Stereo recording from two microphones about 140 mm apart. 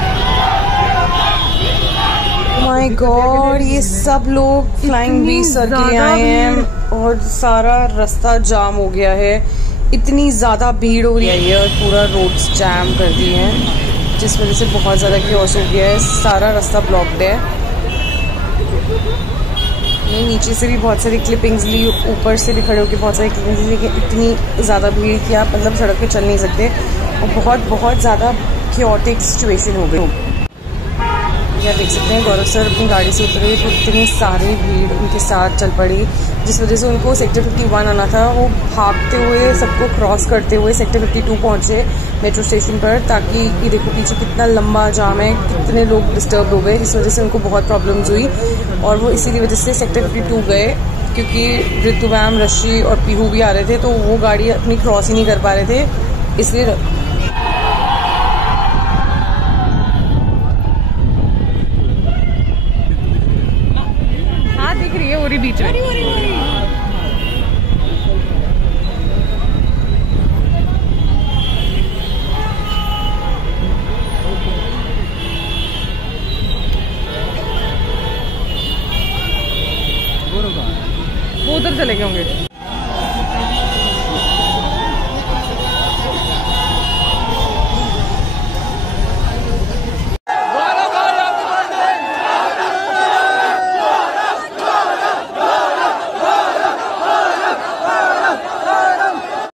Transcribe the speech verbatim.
My God, ये सब लोग फ्लाइंग वी सर के लिए आए हैं और सारा रास्ता जाम हो गया है। इतनी ज़्यादा भीड़ हो रही है और पूरा रोड्स जैम कर दिए हैं, जिस वजह से बहुत ज़्यादा क्योस हो गया है। सारा रास्ता ब्लॉक्ड है। मैं नीचे से भी बहुत सारी क्लिपिंग्स ली, ऊपर से भी खड़े होकर बहुत सारी क्लिपिंग्स ली, लेकिन इतनी ज़्यादा भीड़ कि आप मतलब सड़क पे चल नहीं सकते और बहुत बहुत ज़्यादा क्योटिक सिचुएशन हो गई। या देख सकते हैं गौरव सर अपनी गाड़ी से उतरे तो इतनी सारी भीड़ उनके साथ चल पड़ी, जिस वजह से उनको सेक्टर इक्यावन आना था। वो भागते हुए सबको क्रॉस करते हुए सेक्टर बावन पहुँचे मेट्रो स्टेशन पर, ताकि ये देखो पीछे कितना लंबा जाम है, कितने लोग डिस्टर्ब हो गए, जिस वजह से उनको बहुत प्रॉब्लम्स हुई। और वो इसी वजह से सेक्टर बावन गए, क्योंकि ऋतु मैम, रशी और पीहू भी आ रहे थे, तो वो गाड़ी अपनी क्रॉस ही नहीं कर पा रहे थे, इसलिए बीच में वो उधर चले गए होंगे।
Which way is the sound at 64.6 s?
20° left (ahead or behind).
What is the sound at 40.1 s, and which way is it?
Speech, 20° left (ahead or behind).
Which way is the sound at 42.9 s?
20° left (ahead or behind).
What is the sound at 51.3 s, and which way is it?
Speech, 25° left (ahead or behind).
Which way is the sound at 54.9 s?
25° left (ahead or behind).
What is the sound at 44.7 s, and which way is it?
Speech, 20° left (ahead or behind).